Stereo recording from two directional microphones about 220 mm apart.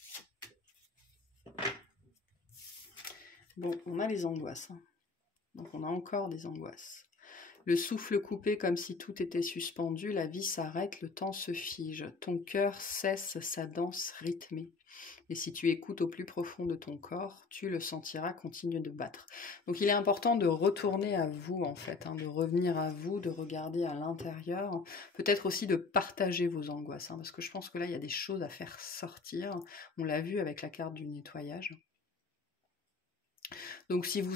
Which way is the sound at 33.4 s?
40° left (ahead or behind).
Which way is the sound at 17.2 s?
40° left (ahead or behind).